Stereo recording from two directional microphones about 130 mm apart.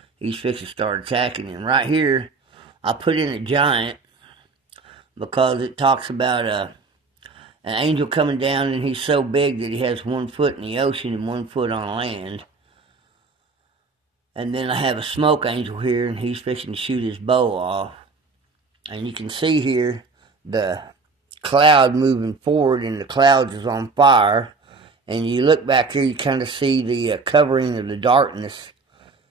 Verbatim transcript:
he's fixing to start attacking him. Right here, I put in a giant because it talks about uh, an angel coming down, and he's so big that he has one foot in the ocean and one foot on land. And then I have a smoke angel here, and he's fixing to shoot his bow off. And you can see here the cloud moving forward, and the clouds is on fire. And you look back here, you kind of see the uh, covering of the darkness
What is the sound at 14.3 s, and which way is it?
A man's voice, 45° right (ahead or behind).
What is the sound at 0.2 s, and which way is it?
Speech, 45° right (ahead or behind).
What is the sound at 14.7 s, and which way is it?
Speech, 40° right (ahead or behind).